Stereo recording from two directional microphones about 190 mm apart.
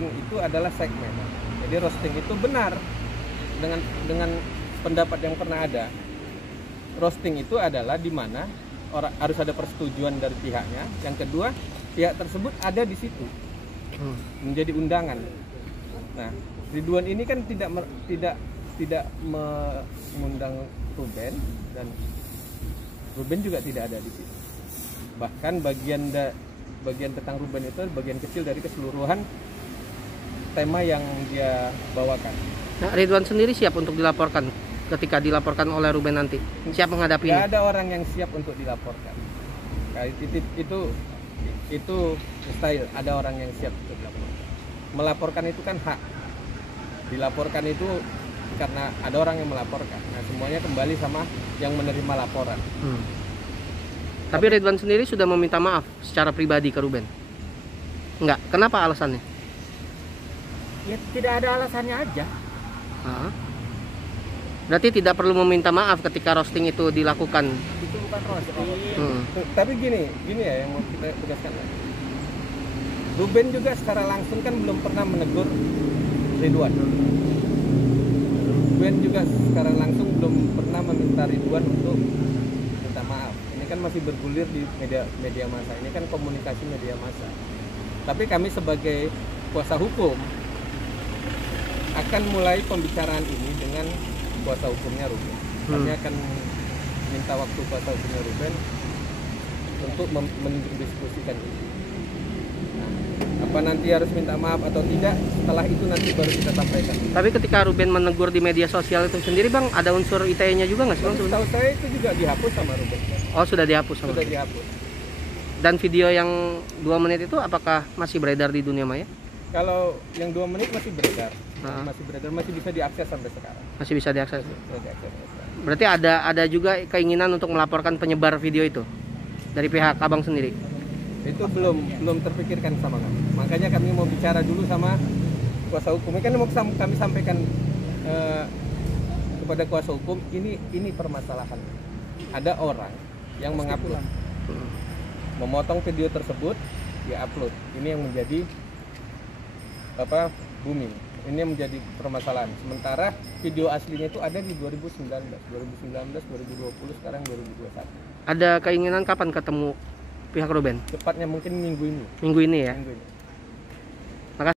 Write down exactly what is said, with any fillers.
Itu adalah segmen. Jadi roasting itu benar dengan dengan pendapat yang pernah ada. Roasting itu adalah di mana orang harus ada persetujuan dari pihaknya. Yang kedua, pihak tersebut ada di situ menjadi undangan. Nah, Ridwan ini kan tidak tidak tidak mengundang Ruben dan Ruben juga tidak ada di situ. Bahkan bagian da, bagian tentang Ruben itu bagian kecil dari keseluruhan tema yang dia bawakan. Nah, Ridwan sendiri siap untuk dilaporkan ketika dilaporkan oleh Ruben nanti? Siap menghadapinya? Tidak ada orang yang siap untuk dilaporkan. Itu itu, itu mustahil ada orang yang siap untuk dilaporkan. Melaporkan itu kan hak. Dilaporkan itu karena ada orang yang melaporkan. Nah, semuanya kembali sama yang menerima laporan. Hmm. Tapi Ridwan sendiri sudah meminta maaf secara pribadi ke Ruben? Enggak. Kenapa alasannya? Ya tidak ada alasannya aja. Ah. Berarti tidak perlu meminta maaf ketika roasting itu dilakukan. Itu bukan roasting. Hmm. Tapi gini, gini ya yang mau kita tegaskan lagi. Ruben juga secara langsung kan belum pernah menegur Ridwan. Ruben juga secara langsung belum pernah meminta Ridwan untuk minta maaf. Ini kan masih bergulir di media media massa. Ini kan komunikasi media massa. Tapi kami sebagai kuasa hukum akan mulai pembicaraan ini dengan kuasa hukumnya Ruben. Kami hmm. akan minta waktu kuasa hukumnya Ruben untuk mendiskusikan ini. Nah, apa nanti harus minta maaf atau tidak, setelah itu nanti baru kita sampaikan. Tapi ketika Ruben menegur di media sosial itu sendiri, Bang, ada unsur I T E-nya juga nggak sih, Bang? Tahu saya itu juga dihapus sama Ruben. Oh, sudah dihapus sama Sudah dihapus. Dan video yang dua menit itu apakah masih beredar di dunia maya? Kalau yang dua menit masih beredar, nah. masih beredar, masih bisa diakses sampai sekarang. Masih bisa diakses. Bisa diakses. Berarti ada ada juga keinginan untuk melaporkan penyebar video itu dari pihak Abang sendiri? Itu belum belum terpikirkan sama kami. Makanya kami mau bicara dulu sama kuasa hukum. Kan mau kami sampaikan eh, kepada kuasa hukum ini ini permasalahan. Ada orang yang mengupload, hmm. memotong video tersebut, dia upload. Ini yang menjadi apa booming, ini yang menjadi permasalahan. Sementara video aslinya itu ada di dua ribu sembilan belas, dua ribu sembilan belas, dua ribu dua puluh, sekarang dua ribu dua puluh satu. Ada keinginan kapan ketemu pihak Ruben? Cepatnya mungkin minggu ini. Minggu ini ya. Minggu ini.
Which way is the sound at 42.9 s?
10° left (ahead or behind).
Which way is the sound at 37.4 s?
10° left (ahead or behind).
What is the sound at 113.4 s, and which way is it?
Speech, 5° left (ahead or behind).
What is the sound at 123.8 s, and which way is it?
Speech, 5° left (ahead or behind).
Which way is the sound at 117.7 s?
Centre (ahead or behind).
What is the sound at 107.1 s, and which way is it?
Speech, 5° left (ahead or behind).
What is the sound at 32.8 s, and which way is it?
Speech, centre (ahead or behind).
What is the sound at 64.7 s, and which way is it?
Speech, centre (ahead or behind).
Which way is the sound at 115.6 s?
5° left (ahead or behind).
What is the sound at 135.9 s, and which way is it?
Speech, 10° left (ahead or behind).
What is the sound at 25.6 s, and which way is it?
Speech, 10° left (ahead or behind).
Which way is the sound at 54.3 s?
5° left (ahead or behind).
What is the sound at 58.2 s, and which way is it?
Speech, 5° left (ahead or behind).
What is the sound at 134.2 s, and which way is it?
Speech, 5° left (ahead or behind).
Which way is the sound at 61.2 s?
10° right (ahead or behind).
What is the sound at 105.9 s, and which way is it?
Speech, 50° left (ahead or behind).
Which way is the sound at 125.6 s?
5° left (ahead or behind).